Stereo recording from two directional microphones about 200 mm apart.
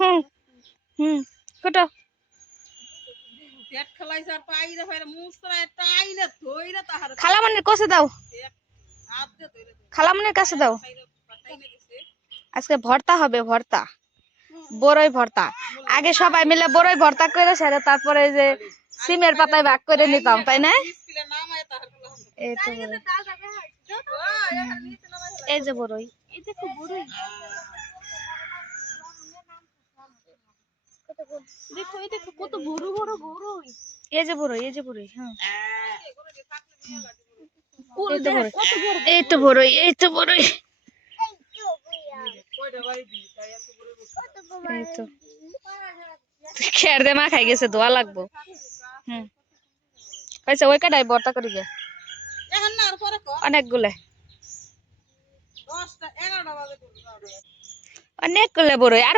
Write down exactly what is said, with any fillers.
হুম হুম কটা খালামনির কাছে দাও খালামনির কাছে দাও আজকে ভর্তা হবে ভর্তা বড়ই ভর্তা আগে সবাই মিলে বড়ই ভর্তা করে সেরে তারপরে যে সিমের পাতায় ভাগ করে নিতাম তাই না এই তো এই যে বড়ই এই দেখো বড়ই দেখো এই দেখো কত বড় বড় বড়ই এই যে বড়ই এই যে বড়ই হ্যাঁ এই তো বড়ই এই তো বড়ই এই তো খের দে মা খাই গেছে দোয়া লাগবো হুম কইছে ওই কাটাই ভর্তা করি গে এখন না আর পরে কর অনেকগুলো দশটা এগারোটা বাজে অনেকগুলো বড়ই আর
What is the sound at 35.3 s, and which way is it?
Speech, 60° left (ahead or behind).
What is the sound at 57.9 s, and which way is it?
A woman's voice, centre (ahead or behind).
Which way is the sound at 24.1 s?
20° left (ahead or behind).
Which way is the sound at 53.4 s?
5° left (ahead or behind).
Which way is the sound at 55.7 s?
30° left (ahead or behind).